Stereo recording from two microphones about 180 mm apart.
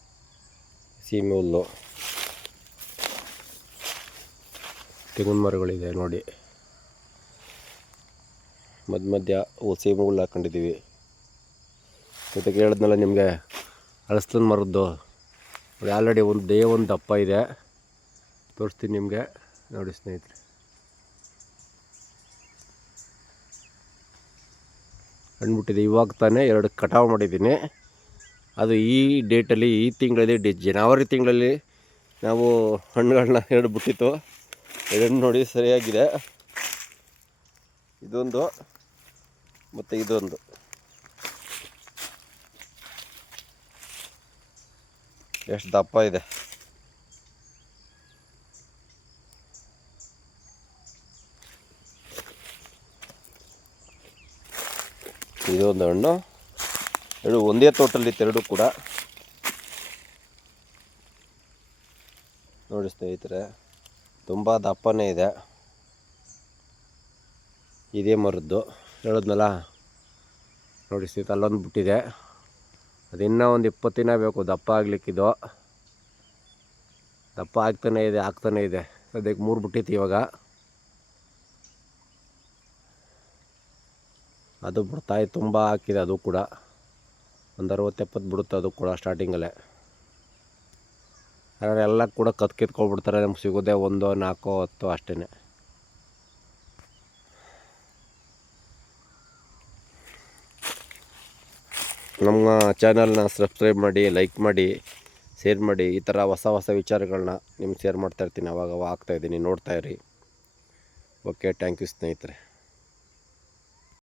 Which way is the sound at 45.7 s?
5° right (ahead or behind).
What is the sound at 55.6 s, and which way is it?
Speech, centre (ahead or behind).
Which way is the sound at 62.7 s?
Centre (ahead or behind).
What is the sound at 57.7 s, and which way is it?
Speech, 10° left (ahead or behind).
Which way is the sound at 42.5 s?
20° right (ahead or behind).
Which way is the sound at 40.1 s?
Centre (ahead or behind).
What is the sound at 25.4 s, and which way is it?
Speech, 5° right (ahead or behind).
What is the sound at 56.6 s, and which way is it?
Walk, 15° left (ahead or behind).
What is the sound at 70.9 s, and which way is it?
Speech, centre (ahead or behind).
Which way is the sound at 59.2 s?
25° right (ahead or behind).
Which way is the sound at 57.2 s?
Centre (ahead or behind).